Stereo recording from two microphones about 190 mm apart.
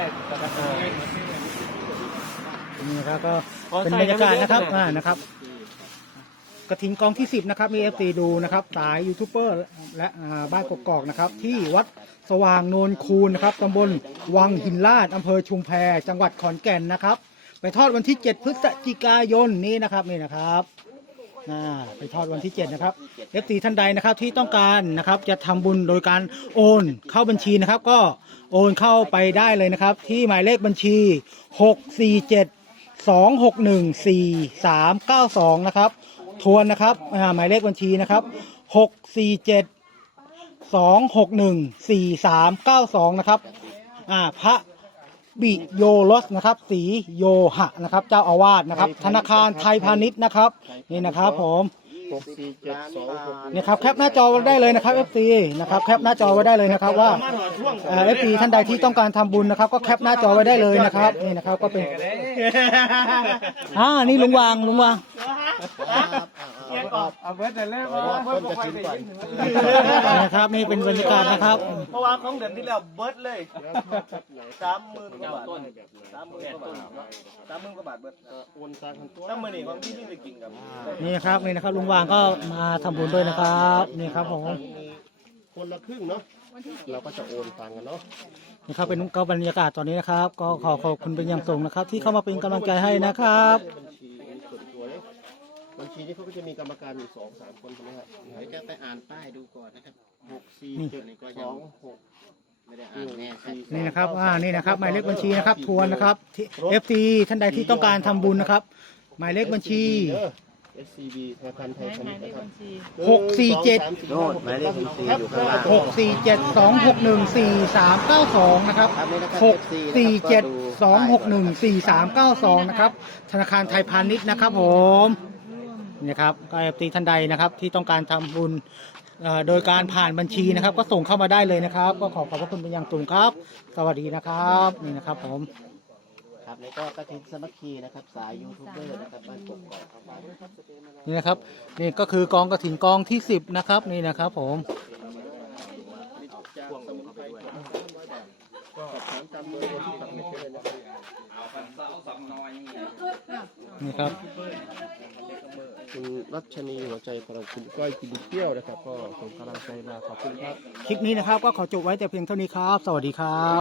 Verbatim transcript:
นี่นะครับก็เป็นบรรยากาศนะครับอ่านะครับกฐินกองที่สิบนะครับมีเอฟซีดูนะครับสายยูทูบเบอร์และบ้านกกอกนะครับที่วัดสว่างโนนคูนนะครับตำบลวังหินลาดอำเภอชุมแพจังหวัดขอนแก่นนะครับไปทอดวันที่เจ็ดพฤศจิกายนนี้นะครับนี่นะครับไปทอดวันที่เจ็ดนะครับเอฟซีท่านใดนะครับที่ต้องการนะครับจะทำบุญโดยการโอนเข้าบัญชีนะครับก็โอนเข้าไปได้เลยนะครับที่หมายเลขบัญชีหก สี่ เจ็ด สอง หก หนึ่ง สี่ สาม เก้า สองนะครับทวนนะครับหมายเลขบัญชีนะครับหก สี่ เจ็ด สอง หก หนึ่ง สี่ สาม เก้า สองนะครับอ่าพระบิโยรสนะครับศรีโยหะนะครับเจ้าอาวาสนะครับธนาคารไทยพาณิชย์นะครับนี่นะครับผมนี่ครับแคปหน้าจอไว้ได้เลยนะครับ เอฟ ซี นะครับแคปหน้าจอไว้ได้เลยนะครับว่า เอฟ ซี ท่านใดที่ต้องการทำบุญนะครับก็แคปหน้าจอไว้ได้เลยนะครับนี่นะครับก็เป็นอ่านี่ลุงวางลุงวางนะครับนี่เป็นบรรยากาศนะครับเมื่อวานของเดือนที่แล้วเบิร์ดเลยสามหมื่นกว่าบาทสามหมื่นกว่าบาทสามหมื่นกว่าบาทเบิร์ดโอนซาคันตัวสามหมื่นนี่ของที่นี่ไปกินกับนี่ครับนี่นะครับลุงวางก็มาทำบุญด้วยนะครับนี่ครับผมคนละครึ่งเนาะเราก็จะโอนตังกันเนาะนี่ครับเป็นก็บรรยากาศตอนนี้นะครับก็ขอขอบคุณเป็นอย่างสูงนะครับที่เข้ามาเป็นกำลังใจให้นะครับบัญชีนี้เขาก็จะมีกรรมการอยู่สองสามคนใช่ไหมครับเดี๋ยวจะไปอ่านป้ายดูก่อนนะครับหกสี่เจ็ดสองหกไม่ได้อ่านแน่นี่นะครับอ่านี่นะครับหมายเลขบัญชีนะครับทวนนะครับ เอฟ ซี ท่านใดที่ต้องการทำบุญนะครับหมายเลขบัญชี เอส ซี บี ธนาคารไทยพาณิชย์นะครับหก สี่ เจ็ดโน้ตหมายเลขบัญชีอยู่ข้างล่างหก สี่ เจ็ด สอง หก หนึ่ง สี่ สาม เก้า สองนะครับหก สี่ เจ็ด สอง หก หนึ่ง สี่ สาม เก้า สองนะครับธนาคารไทยพาณิชย์นะครับผมนี่ครับก็เอฟ ซี ท่านใดนะครับที่ต้องการทำบุญโดยการผ่านบัญชีนะครับก็ส่งเข้ามาได้เลยนะครับก็ขอขอบพระคุณเป็นอย่างสูงครับสวัสดีนะครับนี่นะครับผมครับนี่ก็กฐินสามัคคีนะครับสายยูทูบเบอร์นะครับบ้านกกอกนี่นะครับนี่ก็คือกองกฐินกองที่สิบนะครับนี่นะครับผมนี่ครับคุณรัชนีหัวใจของคุณก้อยกินเปรี้ยวนะครับก็ส่งกำลังใจมาขอบคุณครับคลิปนี้นะครับก็ขอจบไว้แต่เพียงเท่านี้ครับสวัสดีครับ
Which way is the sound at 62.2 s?
50° right (ahead or behind).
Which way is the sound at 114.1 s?
10° right (ahead or behind).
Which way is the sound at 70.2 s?
35° left (ahead or behind).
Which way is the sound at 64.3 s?
30° left (ahead or behind).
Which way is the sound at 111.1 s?
40° right (ahead or behind).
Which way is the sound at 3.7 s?
30° left (ahead or behind).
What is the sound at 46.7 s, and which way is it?
Speech, 25° left (ahead or behind).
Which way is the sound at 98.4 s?
55° right (ahead or behind).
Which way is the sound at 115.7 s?
55° left (ahead or behind).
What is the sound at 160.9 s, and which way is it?
Speech, 40° left (ahead or behind).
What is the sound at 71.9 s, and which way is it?
A man's voice, 10° right (ahead or behind).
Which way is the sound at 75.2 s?
20° right (ahead or behind).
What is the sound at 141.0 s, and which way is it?
Speech, 30° left (ahead or behind).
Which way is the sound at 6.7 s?
50° left (ahead or behind).